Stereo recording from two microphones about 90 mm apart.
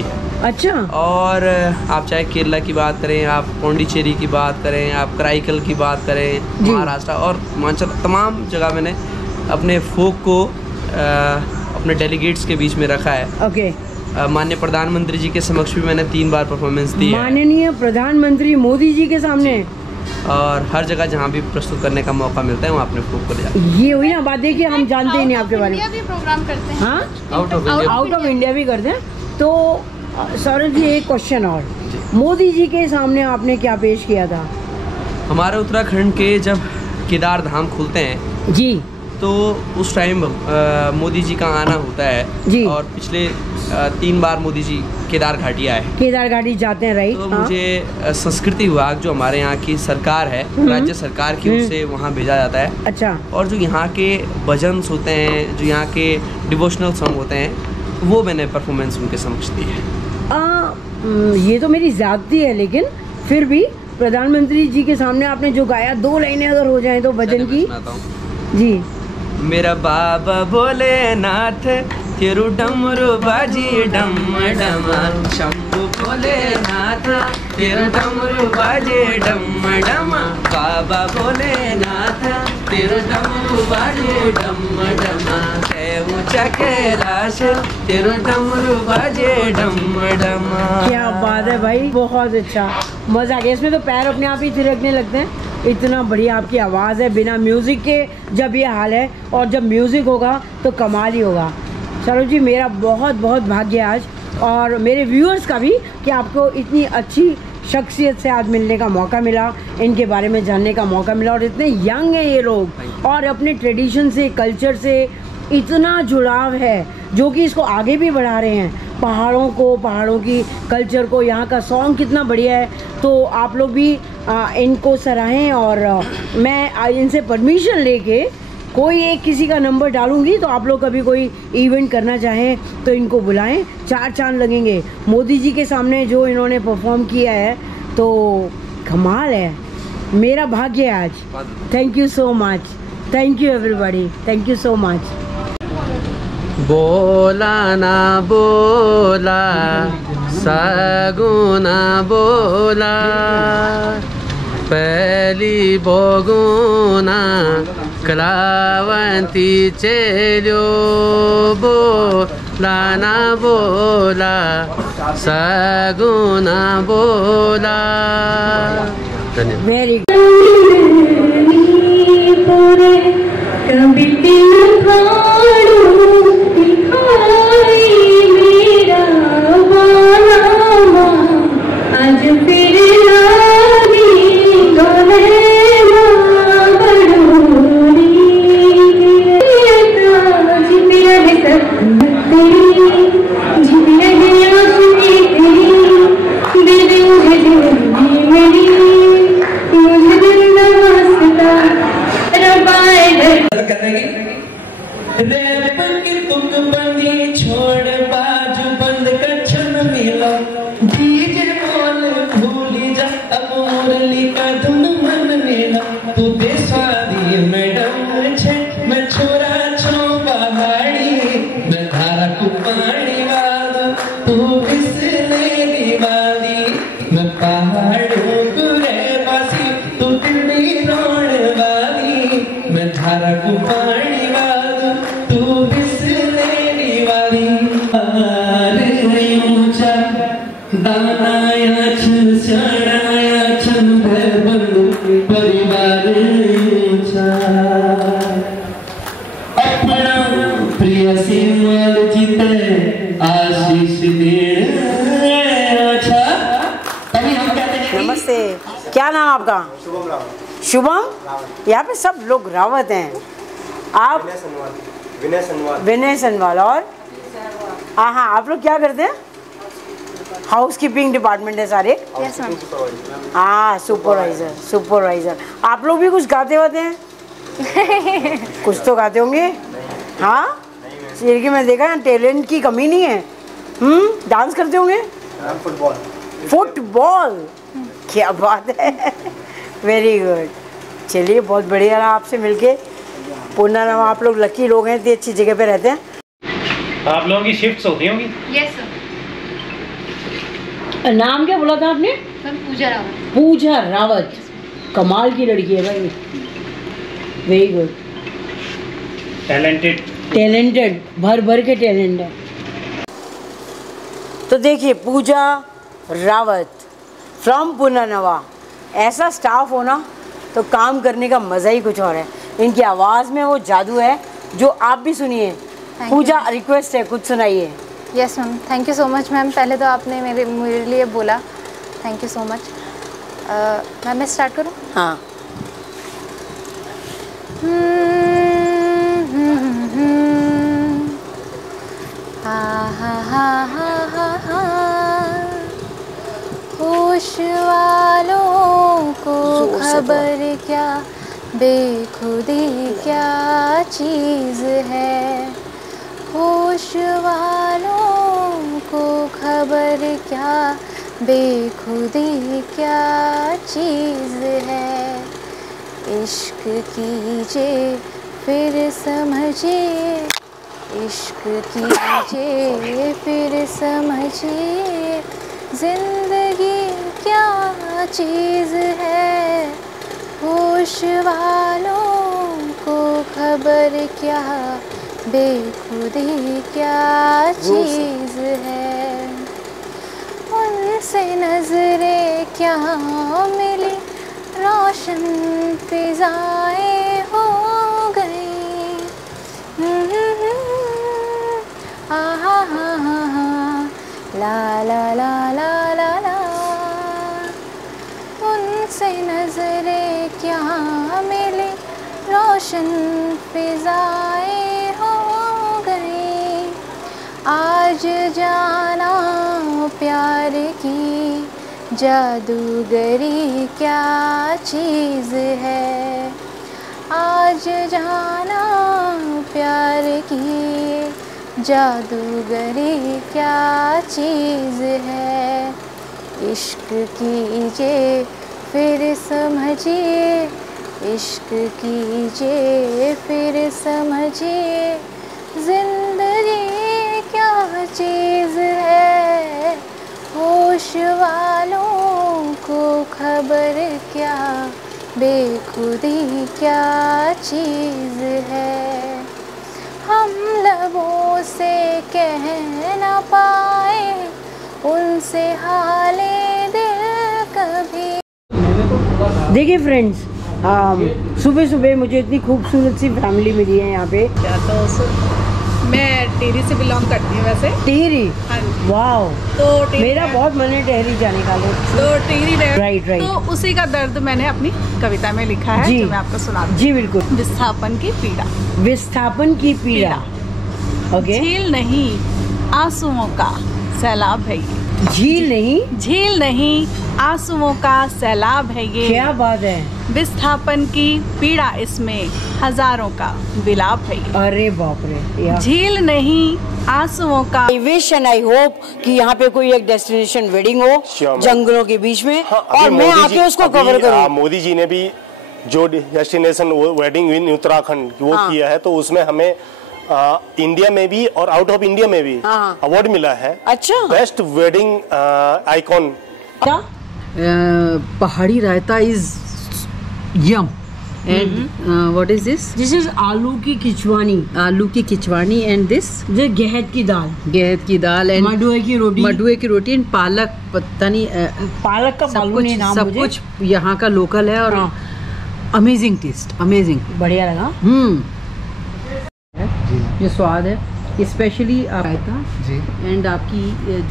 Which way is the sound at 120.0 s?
40° left (ahead or behind).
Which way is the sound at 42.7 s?
5° left (ahead or behind).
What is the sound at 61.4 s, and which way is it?
A woman's voice, 35° left (ahead or behind).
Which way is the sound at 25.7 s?
5° left (ahead or behind).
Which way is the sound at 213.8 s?
20° right (ahead or behind).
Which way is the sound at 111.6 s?
35° left (ahead or behind).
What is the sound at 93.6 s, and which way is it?
Speech, 35° left (ahead or behind).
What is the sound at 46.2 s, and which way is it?
A woman's voice, 35° left (ahead or behind).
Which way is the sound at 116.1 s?
50° right (ahead or behind).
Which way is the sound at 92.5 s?
5° left (ahead or behind).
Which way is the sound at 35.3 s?
5° left (ahead or behind).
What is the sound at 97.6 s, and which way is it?
Speech, 35° left (ahead or behind).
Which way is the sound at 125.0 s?
55° right (ahead or behind).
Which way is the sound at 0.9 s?
5° left (ahead or behind).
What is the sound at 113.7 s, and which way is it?
Speech, 30° left (ahead or behind).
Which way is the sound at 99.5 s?
35° left (ahead or behind).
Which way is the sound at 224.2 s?
25° right (ahead or behind).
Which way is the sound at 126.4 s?
35° left (ahead or behind).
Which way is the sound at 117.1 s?
30° left (ahead or behind).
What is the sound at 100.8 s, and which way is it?
Speech, 55° right (ahead or behind).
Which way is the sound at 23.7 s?
35° left (ahead or behind).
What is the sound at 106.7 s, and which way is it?
Speech, 35° left (ahead or behind).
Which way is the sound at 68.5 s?
Centre (ahead or behind).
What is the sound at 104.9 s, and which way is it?
Speech, 35° left (ahead or behind).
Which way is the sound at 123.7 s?
40° left (ahead or behind).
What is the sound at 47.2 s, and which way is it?
Speech, centre (ahead or behind).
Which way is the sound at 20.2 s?
5° left (ahead or behind).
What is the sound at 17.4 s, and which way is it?
A woman's voice, 35° left (ahead or behind).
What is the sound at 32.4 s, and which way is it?
A woman's voice, 35° left (ahead or behind).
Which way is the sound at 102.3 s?
35° left (ahead or behind).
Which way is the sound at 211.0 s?
20° right (ahead or behind).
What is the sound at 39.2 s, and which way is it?
Speech, centre (ahead or behind).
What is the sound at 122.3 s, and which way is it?
Speech, 35° left (ahead or behind).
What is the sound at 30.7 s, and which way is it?
Speech, centre (ahead or behind).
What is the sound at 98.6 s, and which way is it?
Speech, 65° right (ahead or behind).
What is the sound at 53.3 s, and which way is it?
Speech, 5° left (ahead or behind).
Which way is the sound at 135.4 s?
30° left (ahead or behind).